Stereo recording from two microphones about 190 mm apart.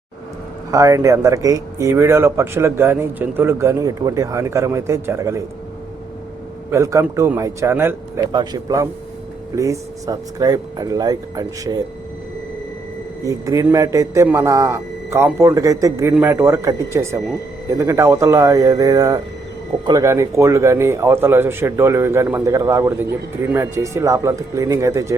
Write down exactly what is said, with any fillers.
Hi అండి అందరికీ. ఈ వీడియోలో పక్షులకు కానీ జంతువులకు కానీ ఎటువంటి హానికరం అయితే జరగలేదు. Welcome to my channel Lepakshi ప్లామ్. Please subscribe and like and share. ఈ గ్రీన్ మ్యాట్ అయితే మన కాంపౌండ్కి అయితే గ్రీన్ మ్యాట్ వరకు కట్టించేసాము. ఎందుకంటే అవతల ఏదైనా కుక్కలు కానీ కోళ్ళు కానీ అవతల షెడ్ వాళ్ళు కానీ మన దగ్గర రాకూడదని చెప్పి గ్రీన్ మ్యాట్ చేసి లోపలంతా క్లీనింగ్ అయితే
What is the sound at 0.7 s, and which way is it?
Speech, 15° right (ahead or behind).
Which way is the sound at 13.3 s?
15° right (ahead or behind).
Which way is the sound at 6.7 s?
15° right (ahead or behind).